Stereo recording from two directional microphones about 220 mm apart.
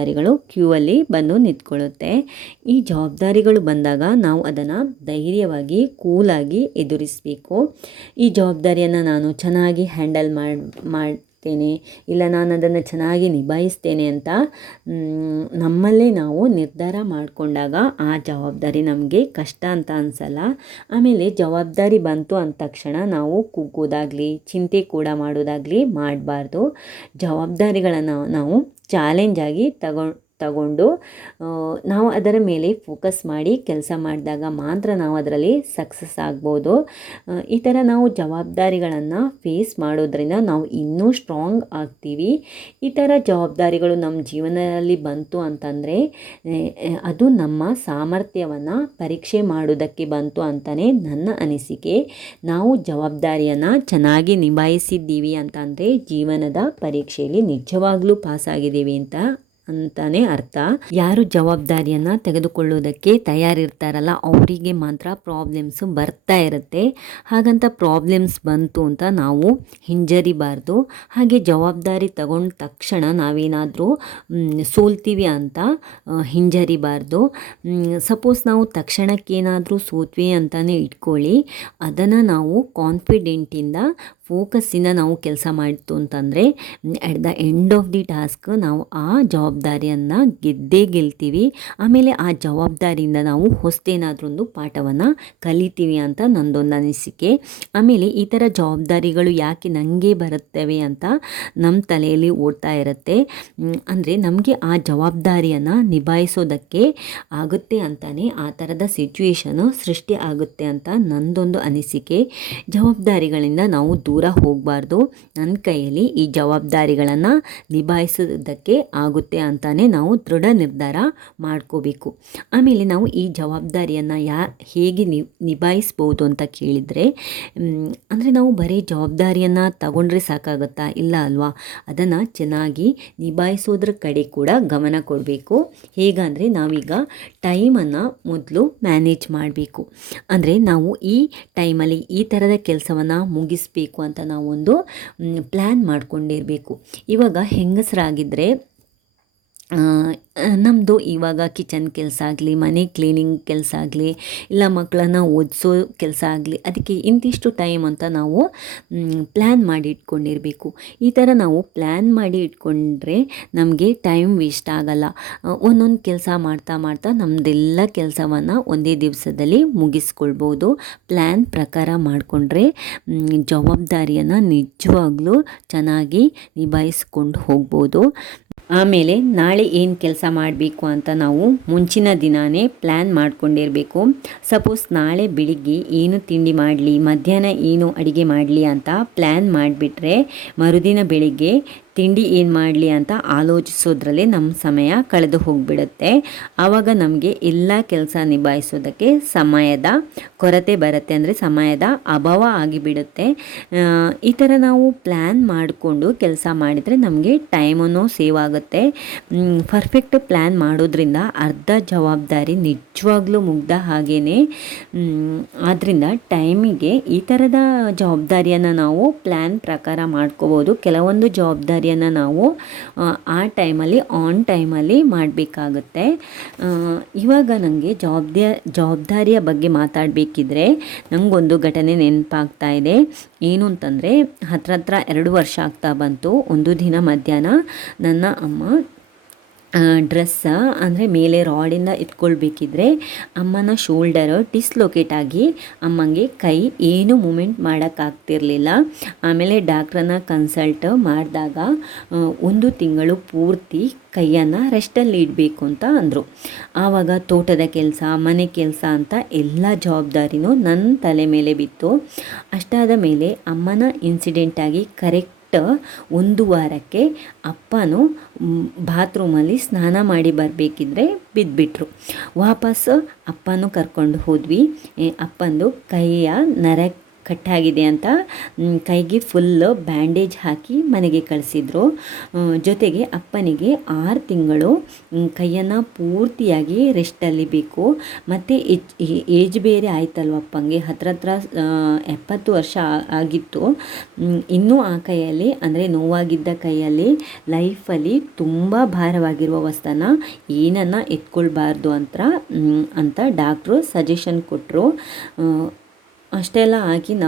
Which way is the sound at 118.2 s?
40° right (ahead or behind).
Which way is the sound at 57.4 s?
10° right (ahead or behind).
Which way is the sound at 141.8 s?
45° right (ahead or behind).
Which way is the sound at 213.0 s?
40° right (ahead or behind).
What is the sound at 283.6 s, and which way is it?
Speech, 25° right (ahead or behind).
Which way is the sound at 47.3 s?
5° right (ahead or behind).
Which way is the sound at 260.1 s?
35° right (ahead or behind).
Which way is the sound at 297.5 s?
10° left (ahead or behind).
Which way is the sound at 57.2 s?
5° left (ahead or behind).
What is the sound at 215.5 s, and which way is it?
A woman's voice, 35° right (ahead or behind).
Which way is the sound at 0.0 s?
20° right (ahead or behind).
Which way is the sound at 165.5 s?
45° right (ahead or behind).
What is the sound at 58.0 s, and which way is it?
Speech, 40° right (ahead or behind).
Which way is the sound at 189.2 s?
35° right (ahead or behind).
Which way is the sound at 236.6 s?
45° right (ahead or behind).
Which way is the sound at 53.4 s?
30° right (ahead or behind).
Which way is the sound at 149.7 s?
40° right (ahead or behind).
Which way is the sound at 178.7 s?
30° right (ahead or behind).